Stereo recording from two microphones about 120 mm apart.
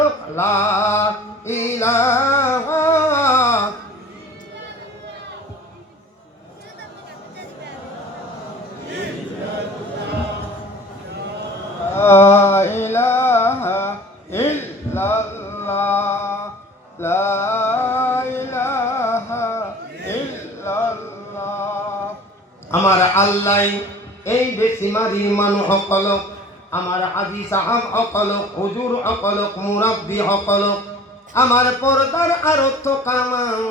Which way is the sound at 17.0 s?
20° left (ahead or behind).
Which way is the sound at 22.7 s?
20° left (ahead or behind).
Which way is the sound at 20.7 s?
20° left (ahead or behind).